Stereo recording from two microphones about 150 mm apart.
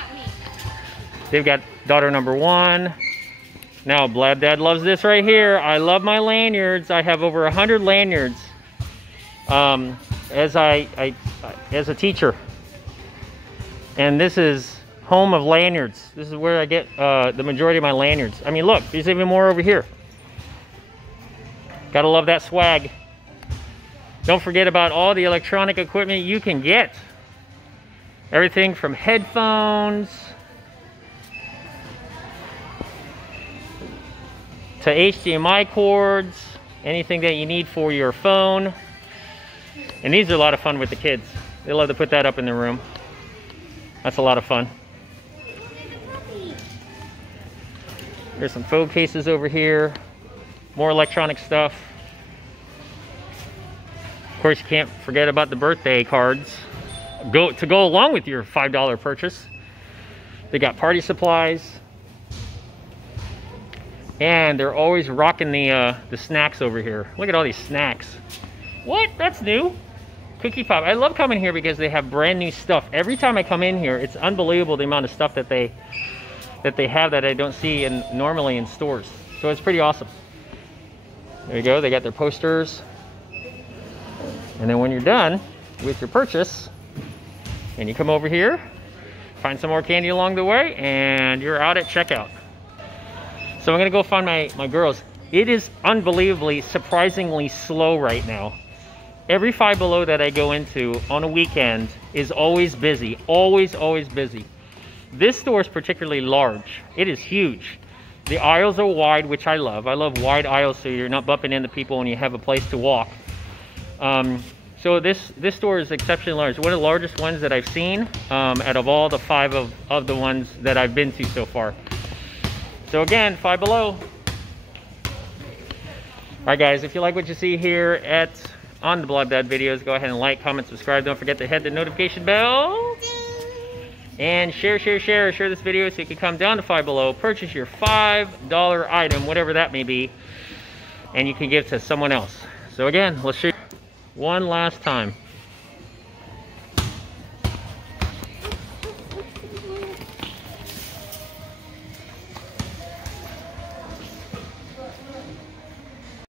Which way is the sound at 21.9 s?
5° right (ahead or behind).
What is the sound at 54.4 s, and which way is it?
Speech, centre (ahead or behind).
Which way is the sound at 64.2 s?
5° right (ahead or behind).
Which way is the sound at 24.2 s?
5° right (ahead or behind).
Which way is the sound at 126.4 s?
Centre (ahead or behind).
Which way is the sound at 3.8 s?
5° right (ahead or behind).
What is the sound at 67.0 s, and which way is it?
Speech, centre (ahead or behind).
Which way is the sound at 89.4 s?
Centre (ahead or behind).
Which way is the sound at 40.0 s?
Centre (ahead or behind).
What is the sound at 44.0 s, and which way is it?
Speech, 10° left (ahead or behind).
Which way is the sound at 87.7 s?
Centre (ahead or behind).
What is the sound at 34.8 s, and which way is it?
Speech, centre (ahead or behind).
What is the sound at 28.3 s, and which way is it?
Speech, 5° right (ahead or behind).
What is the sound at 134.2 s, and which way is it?
Speech, centre (ahead or behind).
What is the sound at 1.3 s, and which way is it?
Speech, 10° right (ahead or behind).